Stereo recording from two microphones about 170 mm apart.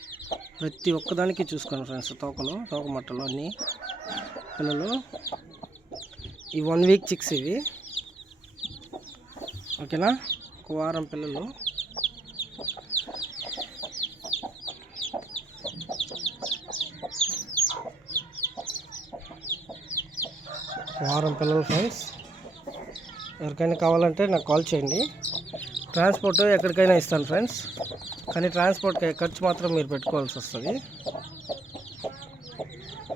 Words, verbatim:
ప్రతి ఒక్కదానికి చూసుకోండి ఫ్రెండ్స్, తోకలు తోక మట్టలు అన్నీ పిల్లలు. ఈ వన్ వీక్ చిక్స్ ఇవి, ఓకేనా, ఒక వారం పిల్లలు. వారం పిల్లలు ఫ్రెండ్స్. ఎవరికైనా కావాలంటే నాకు కాల్ చేయండి. ట్రాన్స్పోర్ట్ ఎక్కడికైనా ఇస్తాను ఫ్రెండ్స్, కానీ ట్రాన్స్పోర్ట్కి ఖర్చు మాత్రం మీరు పెట్టుకోవాల్సి వస్తుంది.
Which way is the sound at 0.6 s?
Centre (ahead or behind).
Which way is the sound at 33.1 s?
Centre (ahead or behind).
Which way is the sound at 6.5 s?
Centre (ahead or behind).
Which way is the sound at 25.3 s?
5° left (ahead or behind).